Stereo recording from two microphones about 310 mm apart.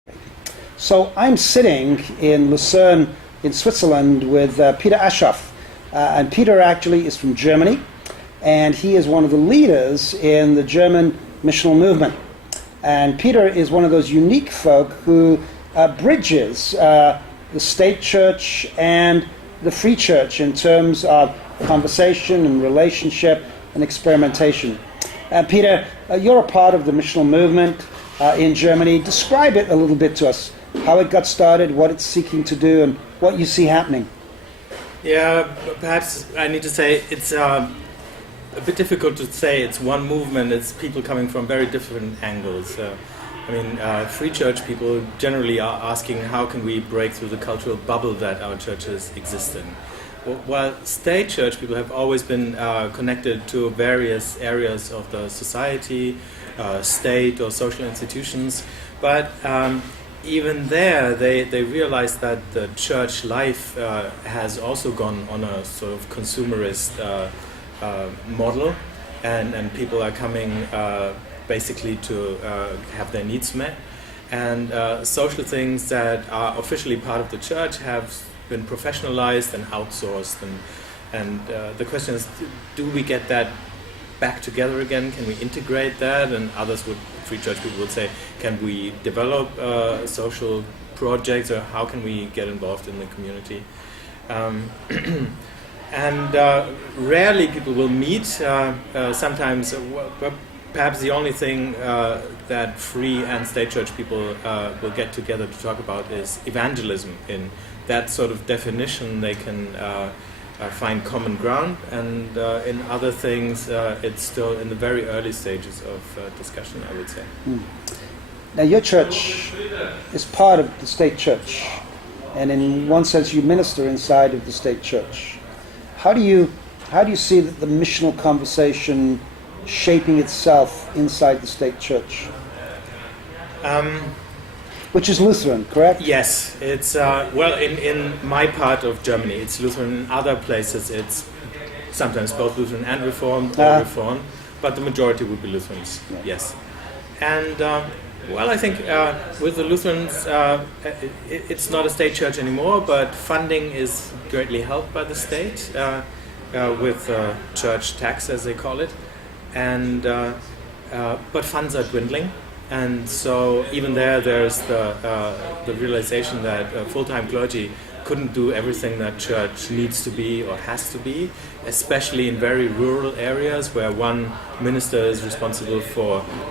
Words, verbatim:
So I'm sitting in Lucerne in Switzerland with uh, Peter Aschoff. Uh, and Peter actually is from Germany, and he is one of the leaders in the German missional movement. And Peter is one of those unique folk who uh, bridges uh, the state church and the free church in terms of conversation and relationship and experimentation. Uh, Peter, uh, you're a part of the missional movement uh, in Germany. Describe it a little bit to us, how it got started, what it's seeking to do, and what you see happening. Yeah, perhaps I need to say it's uh, a bit difficult to say it's one movement. It's people coming from very different angles. Uh, I mean, uh, free church people generally are asking how can we break through the cultural bubble that our churches exist in. While state church people have always been uh, connected to various areas of the society, uh, state or social institutions, but um, even there they, they realize that the church life uh, has also gone on a sort of consumerist uh, uh, model, and, and people are coming uh, basically to uh, have their needs met. And uh, social things that are officially part of the church have been professionalized and outsourced, and and uh, the question is, do we get that back together again? Can we integrate that? And others would, free church people would say, can we develop uh, social projects, or how can we get involved in the community? Um, and uh, rarely people will meet. Uh, uh, sometimes, uh, well, perhaps the only thing uh, that free and state church people uh, will get together to talk about is evangelism. In that sort of definition, they can uh, uh, find common ground, and uh, in other things, uh, it's still in the very early stages of uh, discussion, I would say. Mm. Now, your church is part of the state church, and in one sense, you minister inside of the state church. How do you how do you see that the missional conversation shaping itself inside the state church? Um, Which is Lutheran, correct? Yes, it's uh, well in, in my part of Germany it's Lutheran. In other places it's sometimes both Lutheran and Reformed or uh, Reformed, but the majority would be Lutherans. Yeah. Yes, and uh, well, I think uh, with the Lutherans uh, it, it's not a state church anymore, but funding is greatly helped by the state uh, uh, with uh, church tax, as they call it, and uh, uh, but funds are dwindling. And so even there, there's the uh, the realization that uh, full-time clergy couldn't do everything that church needs to be or has to be, especially in very rural areas where one minister is responsible for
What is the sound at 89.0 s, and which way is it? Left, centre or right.
Speech, centre.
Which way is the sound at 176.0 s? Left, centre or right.
Right.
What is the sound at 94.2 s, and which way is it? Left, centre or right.
Speech, centre.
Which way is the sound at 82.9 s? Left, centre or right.
Centre.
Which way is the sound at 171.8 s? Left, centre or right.
Centre.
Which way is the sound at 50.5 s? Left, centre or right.
Centre.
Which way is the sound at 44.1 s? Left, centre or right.
Centre.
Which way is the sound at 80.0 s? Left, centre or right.
Right.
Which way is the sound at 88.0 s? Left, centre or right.
Centre.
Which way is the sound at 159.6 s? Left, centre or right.
Centre.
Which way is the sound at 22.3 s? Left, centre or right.
Centre.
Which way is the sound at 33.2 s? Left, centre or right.
Centre.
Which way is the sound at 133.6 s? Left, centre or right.
Centre.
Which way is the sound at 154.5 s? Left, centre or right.
Centre.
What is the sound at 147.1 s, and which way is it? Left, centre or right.
Speech, centre.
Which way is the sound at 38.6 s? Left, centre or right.
Centre.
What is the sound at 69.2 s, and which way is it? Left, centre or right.
A man's voice, centre.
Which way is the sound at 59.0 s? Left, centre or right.
Centre.